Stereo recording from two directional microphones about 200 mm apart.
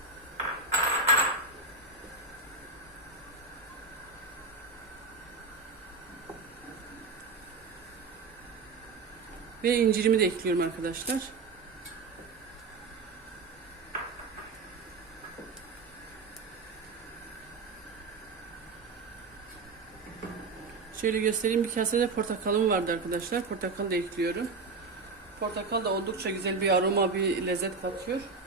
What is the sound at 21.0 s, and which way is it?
Speech, 40° right (ahead or behind).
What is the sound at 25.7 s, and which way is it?
Speech, 55° right (ahead or behind).